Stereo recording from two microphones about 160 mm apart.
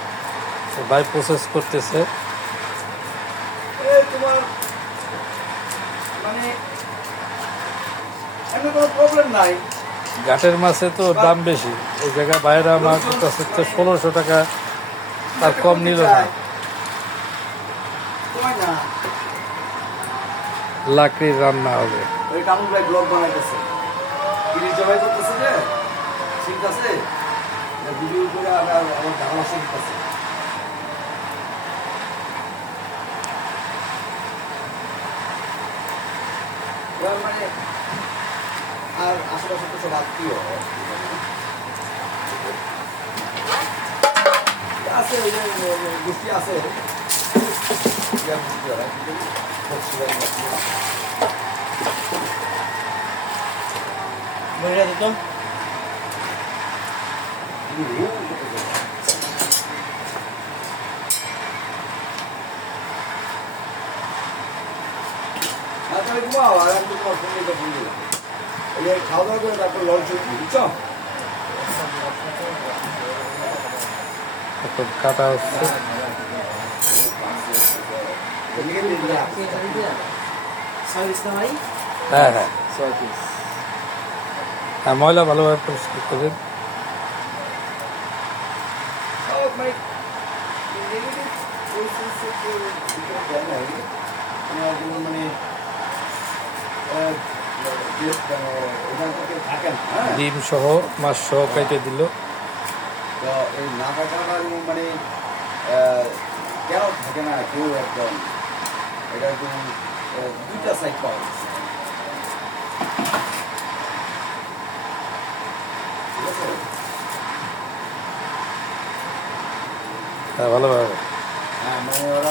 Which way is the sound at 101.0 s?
5° right (ahead or behind).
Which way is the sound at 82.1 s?
25° left (ahead or behind).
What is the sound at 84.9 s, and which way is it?
Speech, 20° left (ahead or behind).